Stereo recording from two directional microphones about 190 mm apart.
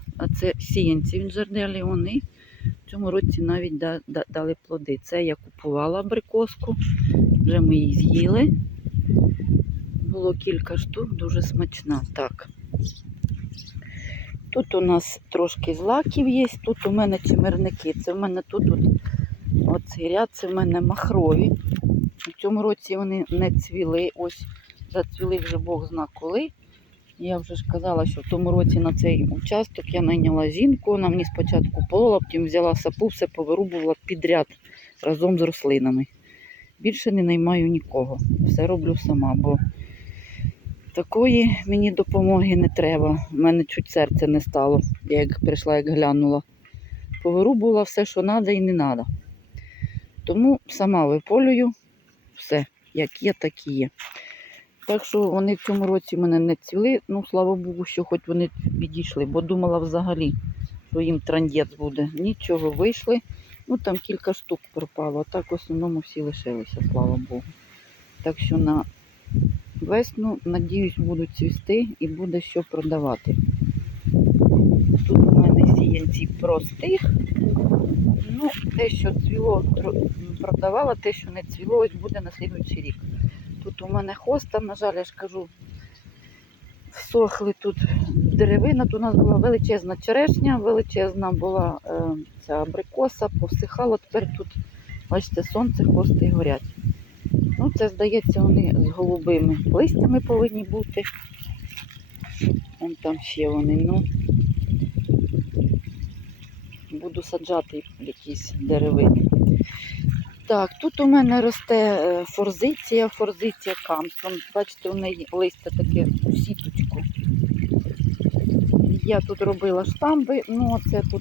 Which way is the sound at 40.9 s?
10° left (ahead or behind).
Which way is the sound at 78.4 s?
10° left (ahead or behind).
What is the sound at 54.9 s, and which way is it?
Speech, 15° left (ahead or behind).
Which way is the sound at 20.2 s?
5° left (ahead or behind).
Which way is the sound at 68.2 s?
10° left (ahead or behind).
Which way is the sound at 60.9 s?
5° left (ahead or behind).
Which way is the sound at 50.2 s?
20° left (ahead or behind).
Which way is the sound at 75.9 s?
5° left (ahead or behind).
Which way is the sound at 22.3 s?
10° left (ahead or behind).